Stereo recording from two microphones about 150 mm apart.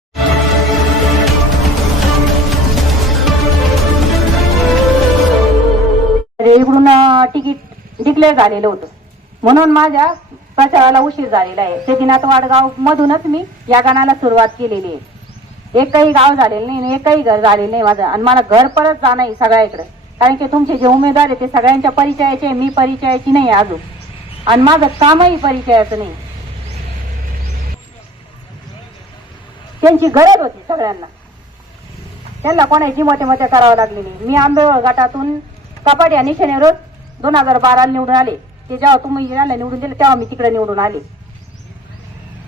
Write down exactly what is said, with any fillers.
इकडून ticket declare झालेलं होतं म्हणून माझ्या प्रचाराला उशीर झालेला आहे. शेतीनाथ वाडगाव मधूनच मी या गाण्याला सुरुवात केलेली आहे. एकही गाव झालेलं नाही, एकही घर झालेलं नाही माझं, आणि मला घर परत जाणं आहे सगळ्याकडे, कारण की तुमचे जे उमेदवार आहे ते सगळ्यांच्या परिचयाचे, मी परिचयाची नाही अजून, आणि माझं कामही परिचयाचं नाही. त्यांची गरज होती सगळ्यांना, त्यांना कोणाची मते मते करावं लागले नाही. मी आंबेवळ गटातून कपाट या निशाने रोज दोन हजार बाराला निवडून आले. ते जेव्हा तुम्ही निवडून दिले तेव्हा मी तिकडे निवडून आले.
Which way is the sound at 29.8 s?
20° right (ahead or behind).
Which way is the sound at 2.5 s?
Centre (ahead or behind).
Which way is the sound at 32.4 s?
25° right (ahead or behind).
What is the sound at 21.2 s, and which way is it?
A woman's voice, 30° right (ahead or behind).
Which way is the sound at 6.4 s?
35° right (ahead or behind).